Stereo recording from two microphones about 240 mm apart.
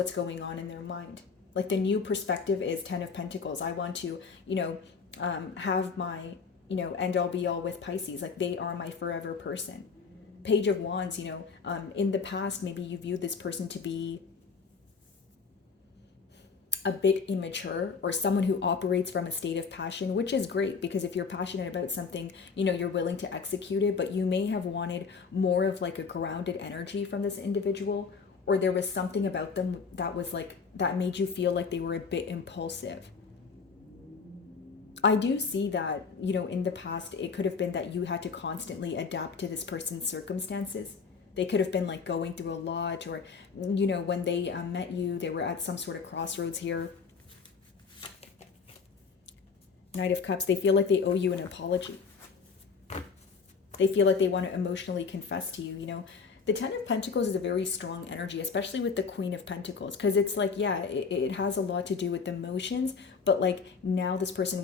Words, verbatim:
what's going on in their mind. Like the new perspective is Ten of Pentacles. I want to, you know, um, have my, you know, end all be all with Pisces. Like they are my forever person. Page of Wands, you know, um, in the past, maybe you viewed this person to be a bit immature or someone who operates from a state of passion, which is great because if you're passionate about something, you know, you're willing to execute it, but you may have wanted more of like a grounded energy from this individual, or there was something about them that was like, that made you feel like they were a bit impulsive. I do see that, you know, in the past, it could have been that you had to constantly adapt to this person's circumstances. They could have been like going through a lot, or, you know, when they uh, met you, they were at some sort of crossroads here. Knight of Cups, they feel like they owe you an apology. They feel like they want to emotionally confess to you, you know. The Ten of Pentacles is a very strong energy, especially with the Queen of Pentacles, because it's like, yeah, it, it has a lot to do with emotions, but like now this person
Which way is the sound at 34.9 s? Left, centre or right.
Left.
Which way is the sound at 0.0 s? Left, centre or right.
Left.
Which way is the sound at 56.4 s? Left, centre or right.
Left.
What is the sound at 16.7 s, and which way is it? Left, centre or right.
Speech, left.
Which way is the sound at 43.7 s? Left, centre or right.
Left.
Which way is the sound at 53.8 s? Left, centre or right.
Left.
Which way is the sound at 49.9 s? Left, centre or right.
Left.